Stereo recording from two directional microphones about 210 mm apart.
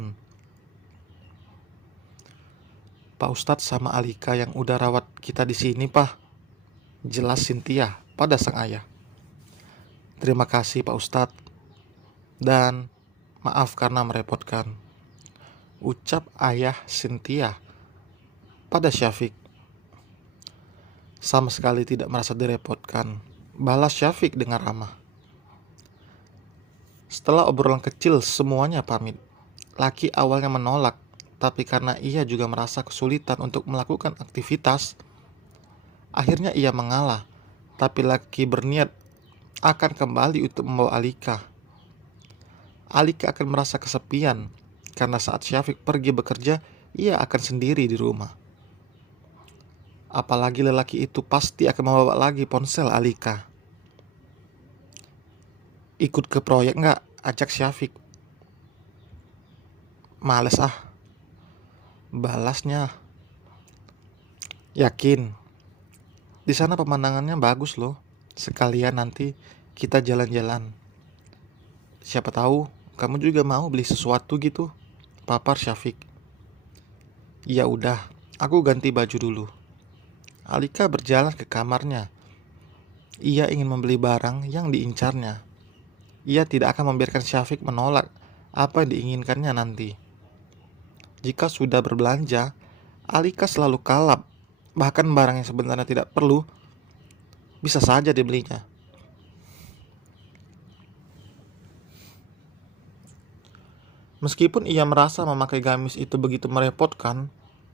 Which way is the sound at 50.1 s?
30° right (ahead or behind).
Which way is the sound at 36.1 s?
35° right (ahead or behind).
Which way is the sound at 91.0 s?
35° right (ahead or behind).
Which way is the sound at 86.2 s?
35° right (ahead or behind).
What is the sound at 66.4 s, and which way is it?
A man's voice, 35° right (ahead or behind).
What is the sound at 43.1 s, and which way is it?
Speech, 35° right (ahead or behind).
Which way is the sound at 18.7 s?
35° right (ahead or behind).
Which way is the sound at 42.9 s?
35° right (ahead or behind).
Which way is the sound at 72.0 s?
35° right (ahead or behind).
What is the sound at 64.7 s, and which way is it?
A man's voice, 40° right (ahead or behind).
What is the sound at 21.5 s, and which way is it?
Speech, 35° right (ahead or behind).